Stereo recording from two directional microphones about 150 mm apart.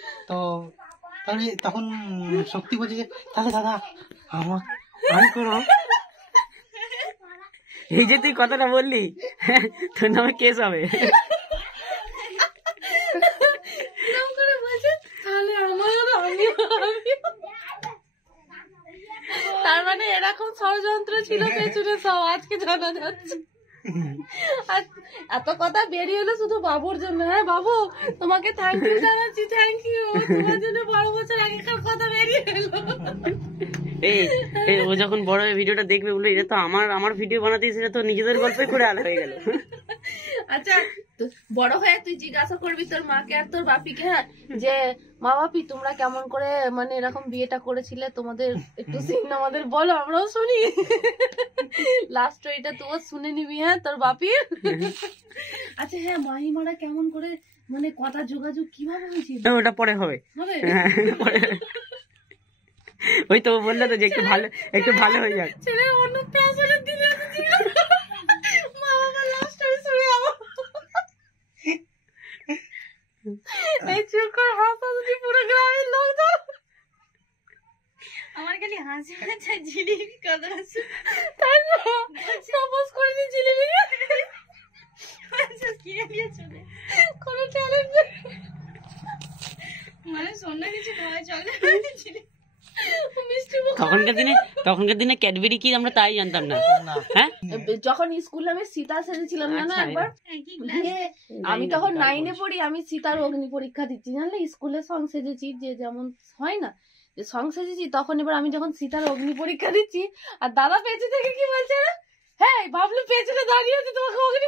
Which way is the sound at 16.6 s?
5° right (ahead or behind).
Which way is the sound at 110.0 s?
15° right (ahead or behind).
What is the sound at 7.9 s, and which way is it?
Speech, 15° right (ahead or behind).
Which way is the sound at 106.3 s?
15° right (ahead or behind).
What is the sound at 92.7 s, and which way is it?
Whimper, 85° left.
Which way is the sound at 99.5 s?
Centre (ahead or behind).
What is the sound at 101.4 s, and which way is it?
A woman's voice, 15° right (ahead or behind).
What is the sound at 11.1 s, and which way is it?
Laughter, 60° left (ahead or behind).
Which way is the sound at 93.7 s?
35° right (ahead or behind).